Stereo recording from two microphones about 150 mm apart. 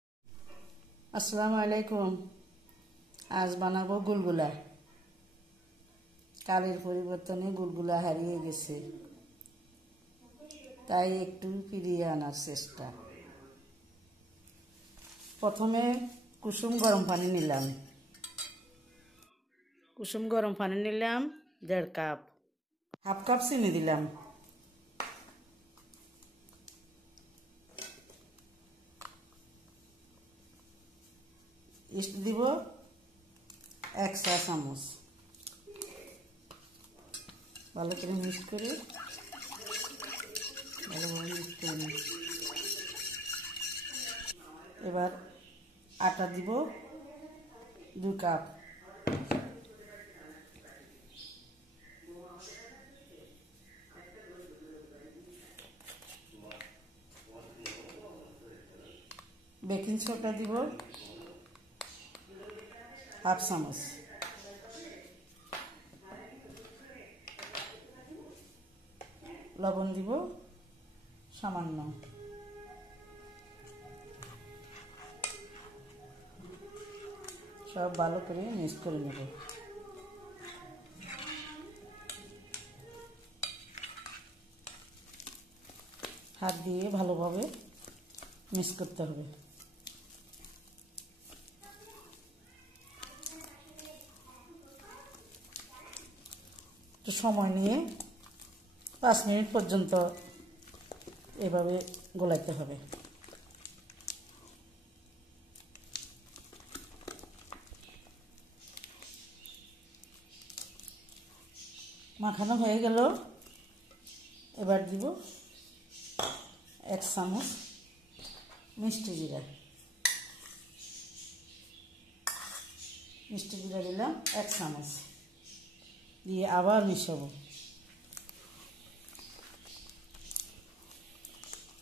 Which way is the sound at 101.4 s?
35° right (ahead or behind).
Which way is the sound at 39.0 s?
15° left (ahead or behind).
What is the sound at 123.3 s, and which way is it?
A woman's voice, 20° right (ahead or behind).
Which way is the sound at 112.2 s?
35° right (ahead or behind).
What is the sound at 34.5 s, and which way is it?
A woman's voice, 35° right (ahead or behind).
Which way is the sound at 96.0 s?
40° left (ahead or behind).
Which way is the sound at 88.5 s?
35° right (ahead or behind).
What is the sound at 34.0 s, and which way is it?
Speech, 20° right (ahead or behind).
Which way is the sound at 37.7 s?
35° right (ahead or behind).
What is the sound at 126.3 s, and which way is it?
A woman's voice, 45° right (ahead or behind).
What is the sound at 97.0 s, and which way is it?
Speech, 30° right (ahead or behind).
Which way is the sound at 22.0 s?
Centre (ahead or behind).